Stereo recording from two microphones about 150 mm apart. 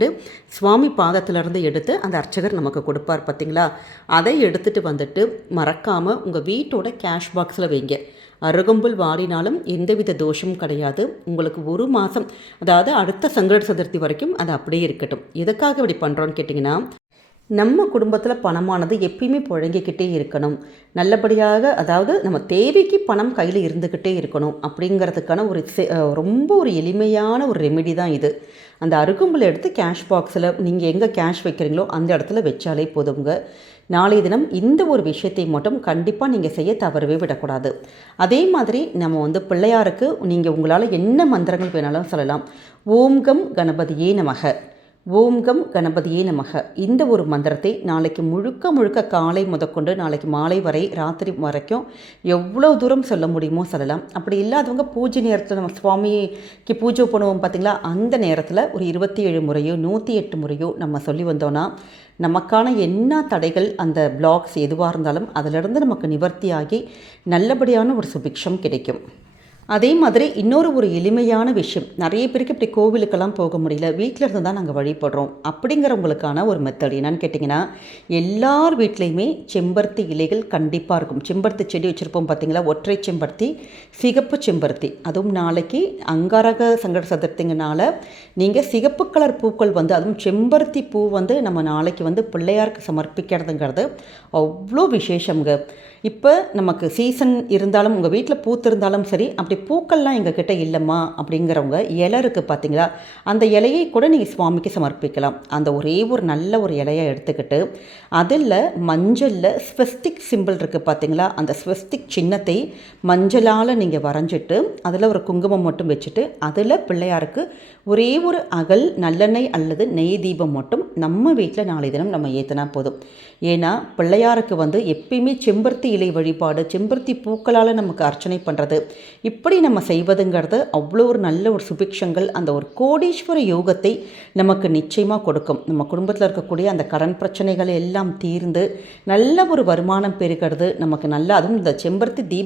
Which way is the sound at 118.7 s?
5° left (ahead or behind).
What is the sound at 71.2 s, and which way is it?
Speech, centre (ahead or behind).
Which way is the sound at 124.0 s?
5° left (ahead or behind).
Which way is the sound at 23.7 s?
Centre (ahead or behind).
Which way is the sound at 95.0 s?
10° left (ahead or behind).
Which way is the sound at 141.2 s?
5° left (ahead or behind).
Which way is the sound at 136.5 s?
Centre (ahead or behind).